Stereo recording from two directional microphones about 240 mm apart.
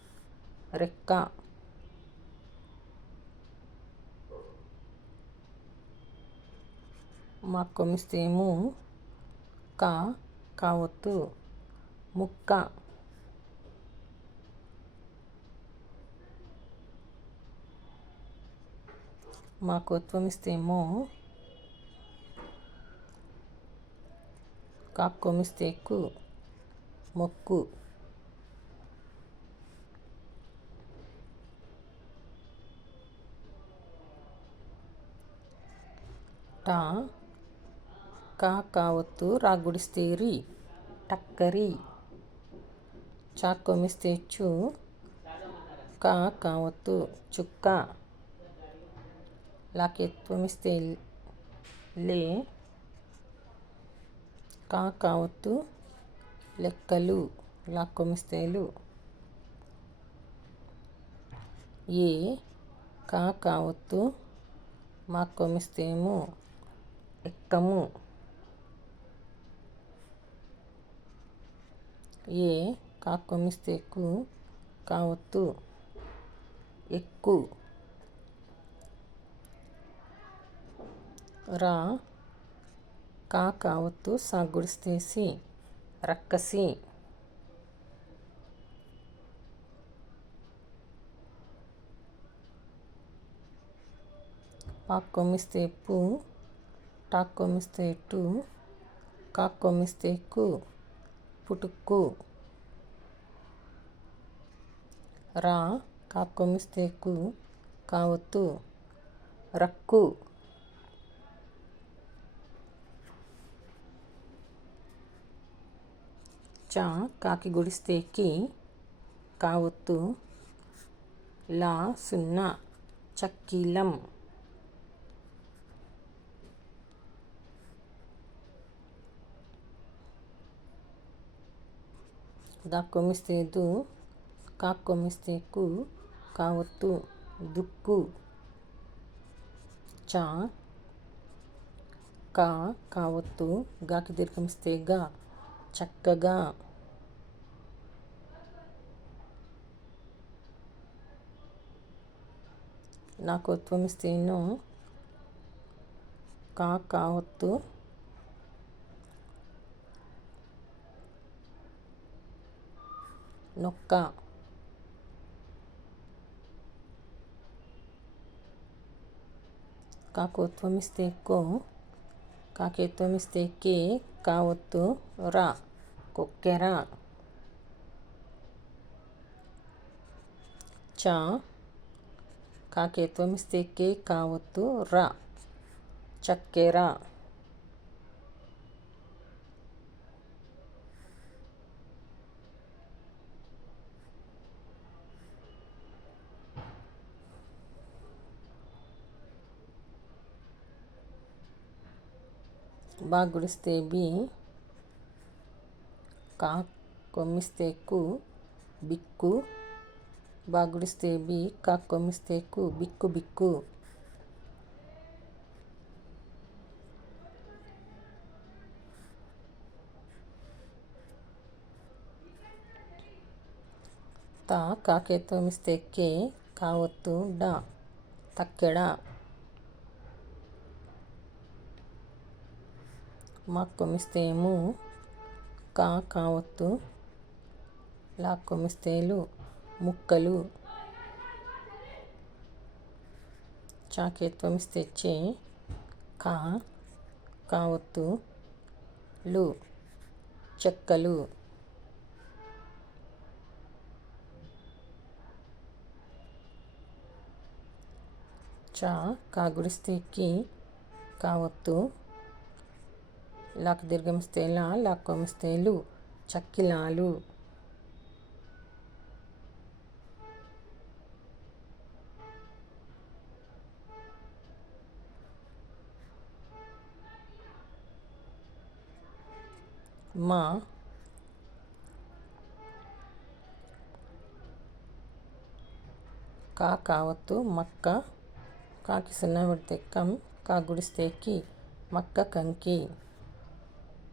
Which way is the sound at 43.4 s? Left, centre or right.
Centre.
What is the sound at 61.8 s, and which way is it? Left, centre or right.
A woman's voice, centre.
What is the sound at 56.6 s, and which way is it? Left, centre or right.
Speech, centre.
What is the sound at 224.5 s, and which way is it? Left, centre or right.
Speech, centre.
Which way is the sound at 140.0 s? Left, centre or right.
Centre.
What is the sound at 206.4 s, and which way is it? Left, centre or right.
A woman's voice, centre.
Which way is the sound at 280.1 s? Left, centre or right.
Centre.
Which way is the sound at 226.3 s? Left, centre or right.
Right.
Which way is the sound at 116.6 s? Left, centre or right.
Centre.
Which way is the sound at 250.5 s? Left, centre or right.
Centre.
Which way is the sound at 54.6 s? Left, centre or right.
Centre.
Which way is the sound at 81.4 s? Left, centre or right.
Centre.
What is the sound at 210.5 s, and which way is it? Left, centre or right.
Speech, centre.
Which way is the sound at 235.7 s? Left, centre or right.
Centre.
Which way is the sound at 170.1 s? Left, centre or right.
Centre.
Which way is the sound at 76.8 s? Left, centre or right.
Centre.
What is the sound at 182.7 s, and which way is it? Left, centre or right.
Speech, centre.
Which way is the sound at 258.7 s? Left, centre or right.
Centre.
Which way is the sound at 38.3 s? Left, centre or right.
Centre.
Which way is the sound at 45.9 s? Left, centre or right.
Centre.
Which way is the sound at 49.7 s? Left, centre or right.
Centre.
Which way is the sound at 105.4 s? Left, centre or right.
Centre.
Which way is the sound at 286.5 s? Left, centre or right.
Centre.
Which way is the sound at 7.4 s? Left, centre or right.
Centre.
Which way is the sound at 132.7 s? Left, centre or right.
Centre.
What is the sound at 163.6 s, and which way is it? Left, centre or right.
A woman's voice, centre.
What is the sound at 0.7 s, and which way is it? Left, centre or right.
Speech, centre.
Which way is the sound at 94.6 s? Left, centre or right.
Centre.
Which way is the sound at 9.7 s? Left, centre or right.
Centre.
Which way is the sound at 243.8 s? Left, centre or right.
Centre.